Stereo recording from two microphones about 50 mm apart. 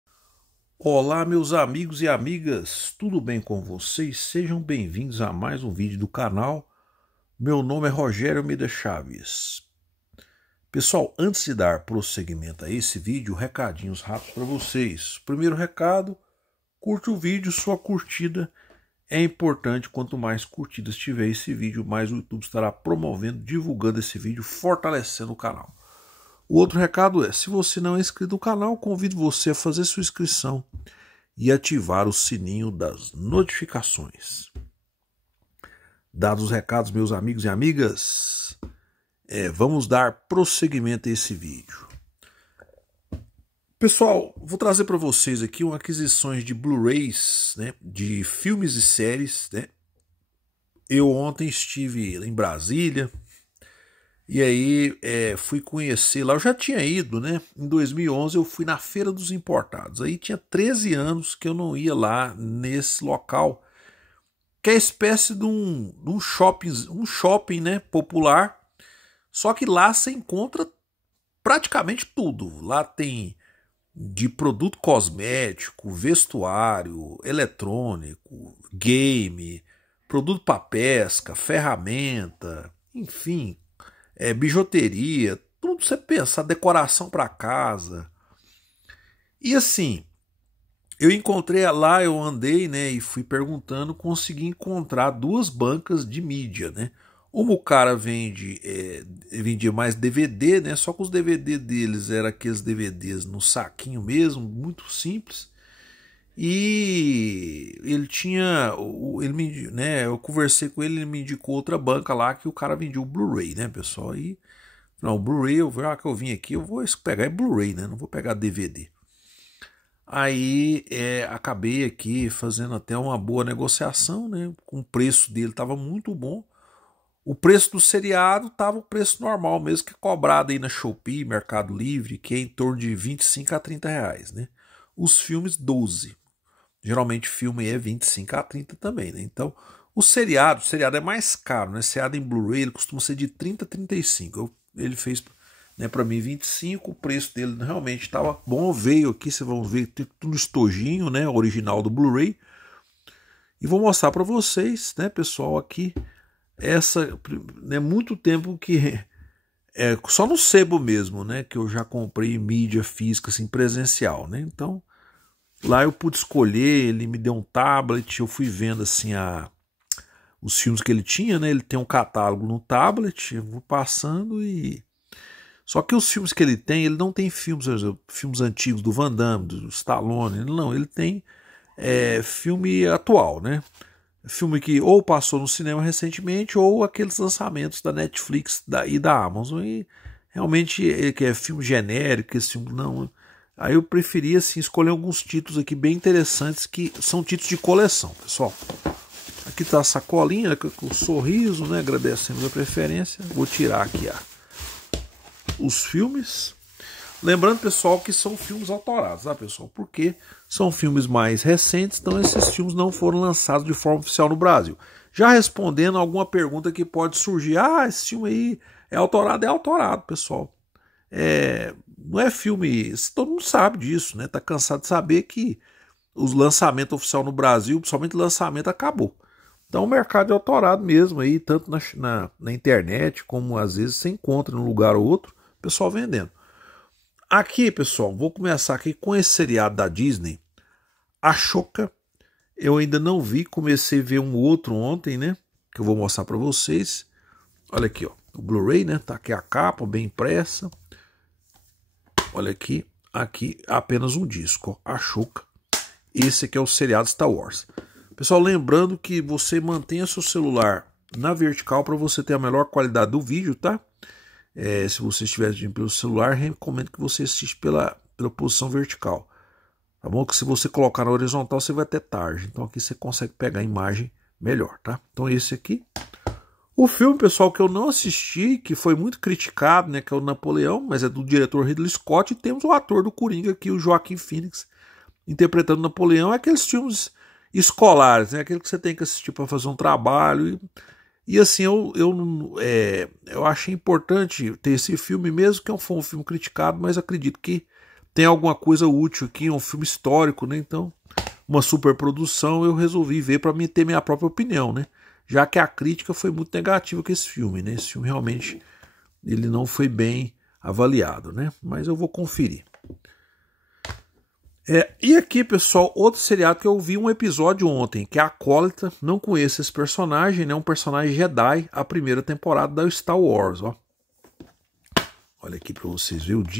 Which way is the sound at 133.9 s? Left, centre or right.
Left.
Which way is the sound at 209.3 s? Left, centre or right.
Left.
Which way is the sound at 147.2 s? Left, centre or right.
Centre.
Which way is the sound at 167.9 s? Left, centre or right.
Centre.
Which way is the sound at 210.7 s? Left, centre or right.
Right.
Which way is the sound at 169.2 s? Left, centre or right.
Left.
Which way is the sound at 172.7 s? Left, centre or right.
Left.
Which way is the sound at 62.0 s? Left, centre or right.
Centre.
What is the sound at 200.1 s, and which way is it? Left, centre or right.
Speech, right.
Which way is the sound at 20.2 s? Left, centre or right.
Left.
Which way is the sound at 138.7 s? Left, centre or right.
Centre.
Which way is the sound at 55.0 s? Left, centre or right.
Centre.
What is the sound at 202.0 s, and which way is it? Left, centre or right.
Speech, right.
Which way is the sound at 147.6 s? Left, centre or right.
Centre.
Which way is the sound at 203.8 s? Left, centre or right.
Right.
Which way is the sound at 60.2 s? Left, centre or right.
Centre.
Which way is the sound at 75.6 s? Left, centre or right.
Left.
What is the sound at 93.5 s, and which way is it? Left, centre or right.
Speech, centre.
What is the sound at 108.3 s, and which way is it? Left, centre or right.
Speech, centre.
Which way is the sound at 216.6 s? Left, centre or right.
Centre.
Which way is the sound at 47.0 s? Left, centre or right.
Centre.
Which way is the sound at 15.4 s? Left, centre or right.
Centre.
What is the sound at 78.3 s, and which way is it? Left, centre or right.
Speech, left.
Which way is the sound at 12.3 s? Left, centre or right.
Centre.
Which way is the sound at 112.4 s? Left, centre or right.
Left.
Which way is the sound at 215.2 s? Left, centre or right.
Centre.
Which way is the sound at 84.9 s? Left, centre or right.
Centre.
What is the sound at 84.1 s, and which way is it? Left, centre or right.
Speech, centre.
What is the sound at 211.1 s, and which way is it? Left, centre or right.
Speech, right.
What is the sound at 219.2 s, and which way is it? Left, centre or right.
Speech, left.